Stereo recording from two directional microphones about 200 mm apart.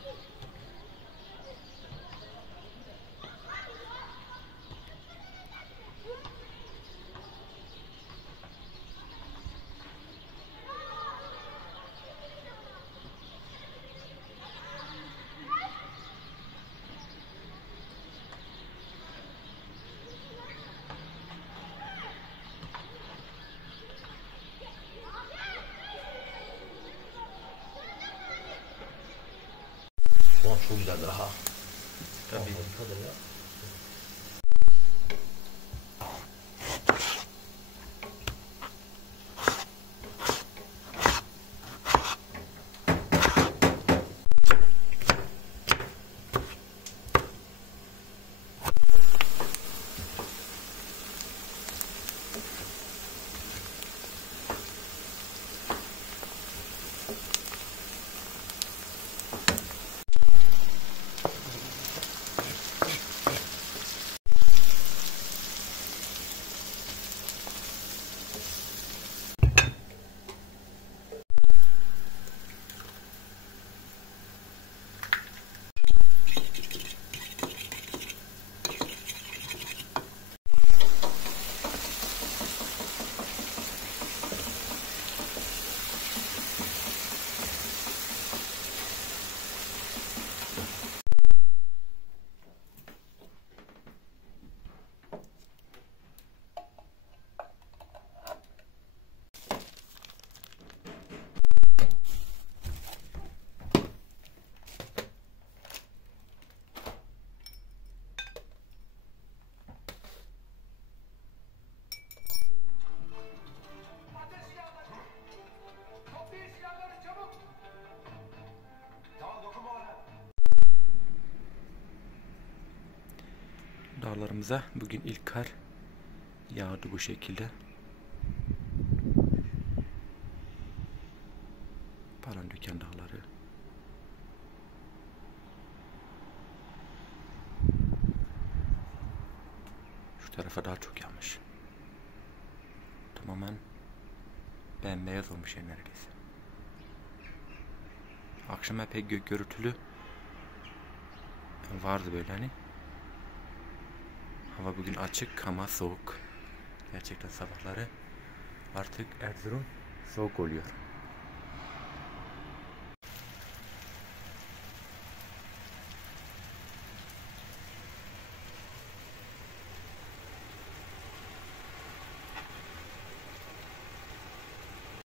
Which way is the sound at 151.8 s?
5° right (ahead or behind).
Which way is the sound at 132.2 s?
Centre (ahead or behind).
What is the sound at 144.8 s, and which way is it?
Speech, 5° right (ahead or behind).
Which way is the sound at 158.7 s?
Centre (ahead or behind).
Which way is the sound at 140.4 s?
5° right (ahead or behind).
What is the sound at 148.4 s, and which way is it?
Speech, 5° right (ahead or behind).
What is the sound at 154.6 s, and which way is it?
Speech, 5° right (ahead or behind).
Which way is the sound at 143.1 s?
5° right (ahead or behind).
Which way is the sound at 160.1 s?
15° right (ahead or behind).